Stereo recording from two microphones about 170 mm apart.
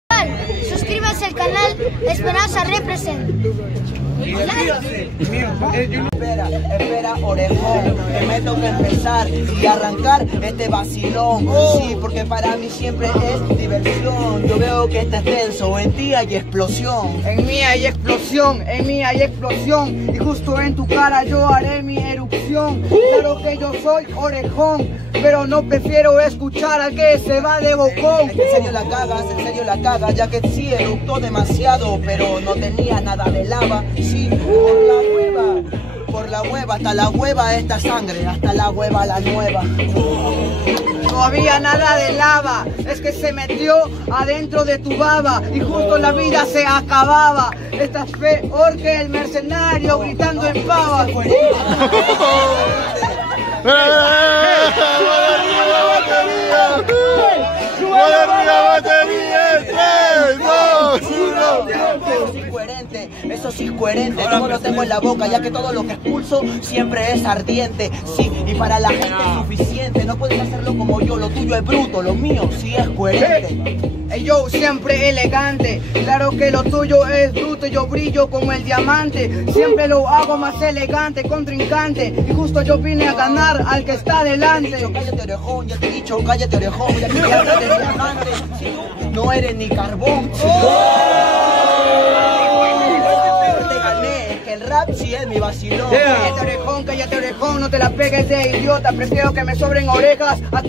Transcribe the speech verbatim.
Suscríbase al canal Esperanza Represent. Espera, espera, orejón, que me toca empezar y arrancar este vacilón. Sí, porque para mí siempre es diversión. Yo veo que estás tenso, en ti hay explosión. En mí hay explosión, en mí hay explosión. Y justo en tu cara yo haré mi erupción. Claro que yo soy orejón, pero no prefiero escuchar al que se va de bocón. Es que en serio la cagas, en serio la cagas, ya que sí eructó demasiado, pero no tenía nada de lava. Sí, por la hueva, por la hueva, hasta la hueva esta sangre, hasta la hueva la nueva. No había nada de lava, es que se metió adentro de tu baba y justo la vida se acababa. Estás peor que el mercenario gritando en pava. Eso sí es coherente, eso sí es coherente. Todo lo tengo en la boca, ya que todo lo que expulso siempre es ardiente. Sí, y para la gente es suficiente. No puedes hacerlo como yo, lo tuyo es bruto, lo mío sí es coherente. Hey, yo siempre elegante, claro que lo tuyo es bruto, yo brillo como el diamante. Siempre lo hago más elegante, contrincante. Y justo yo vine a ganar al que está delante. Dicho, cállate orejón, ya te he dicho, cállate orejón, ya que te hablas de diamante. Si tú no eres ni carbón. Si te gané, es que el rap sí es mi vacilón. Cállate orejón, cállate orejón, no te la pegues de idiota. Prefiero que me sobren orejas a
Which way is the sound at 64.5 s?
5° left (ahead or behind).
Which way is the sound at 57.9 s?
Centre (ahead or behind).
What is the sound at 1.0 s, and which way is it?
Speech, centre (ahead or behind).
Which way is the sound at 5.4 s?
60° left (ahead or behind).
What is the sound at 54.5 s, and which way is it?
Speech, centre (ahead or behind).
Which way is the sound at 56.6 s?
10° right (ahead or behind).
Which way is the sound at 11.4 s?
10° right (ahead or behind).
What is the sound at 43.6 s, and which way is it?
Speech, centre (ahead or behind).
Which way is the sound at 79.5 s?
10° right (ahead or behind).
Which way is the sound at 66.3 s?
10° left (ahead or behind).